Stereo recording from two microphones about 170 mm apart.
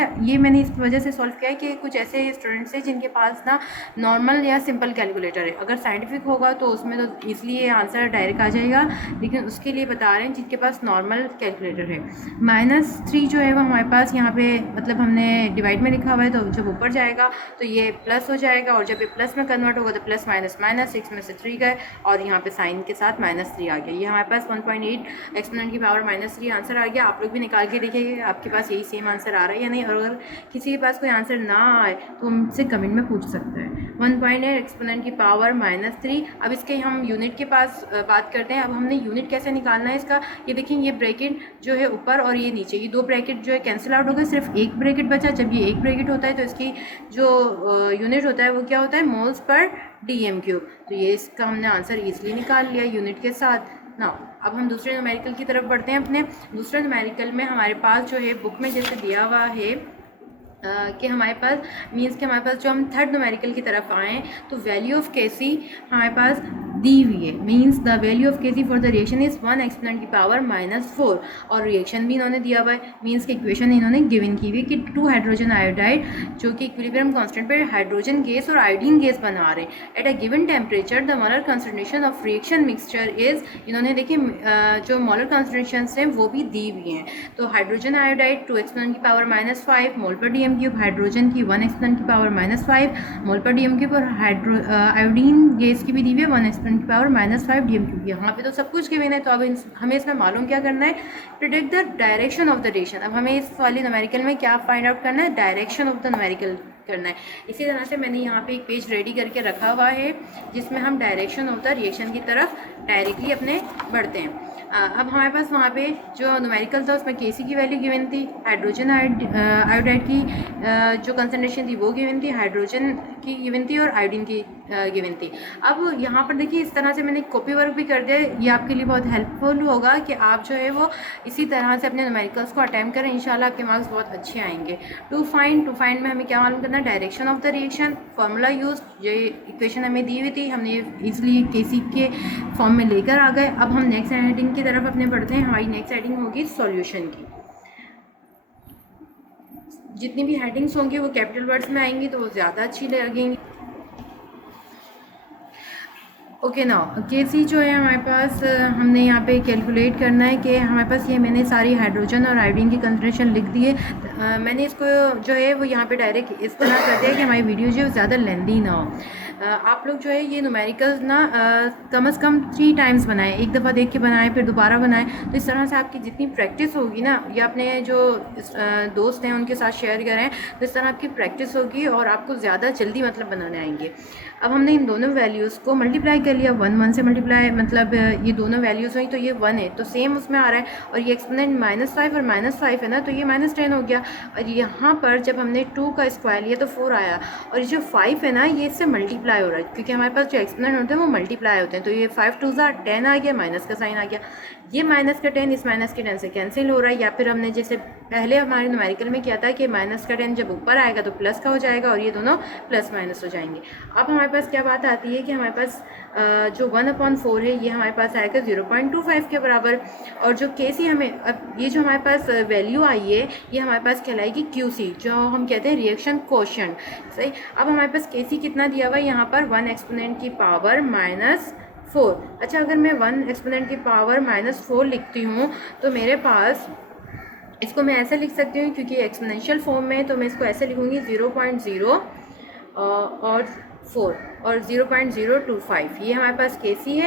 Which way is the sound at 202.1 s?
65° right (ahead or behind).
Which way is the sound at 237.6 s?
70° right (ahead or behind).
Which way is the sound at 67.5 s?
70° right (ahead or behind).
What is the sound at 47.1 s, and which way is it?
Speech, 60° right (ahead or behind).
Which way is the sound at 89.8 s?
75° right (ahead or behind).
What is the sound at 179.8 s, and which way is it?
A woman's voice, 70° right (ahead or behind).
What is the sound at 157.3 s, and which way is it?
A woman's voice, 65° right (ahead or behind).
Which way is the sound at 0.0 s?
65° right (ahead or behind).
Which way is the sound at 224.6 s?
65° right (ahead or behind).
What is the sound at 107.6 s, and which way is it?
A woman's voice, 75° right (ahead or behind).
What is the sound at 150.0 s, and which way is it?
A woman's voice, 70° right (ahead or behind).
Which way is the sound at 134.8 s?
75° right (ahead or behind).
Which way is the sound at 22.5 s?
60° right (ahead or behind).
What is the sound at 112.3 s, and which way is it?
A woman's voice, 65° right (ahead or behind).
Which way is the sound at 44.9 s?
70° right (ahead or behind).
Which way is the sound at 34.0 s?
60° right (ahead or behind).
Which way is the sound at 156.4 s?
60° right (ahead or behind).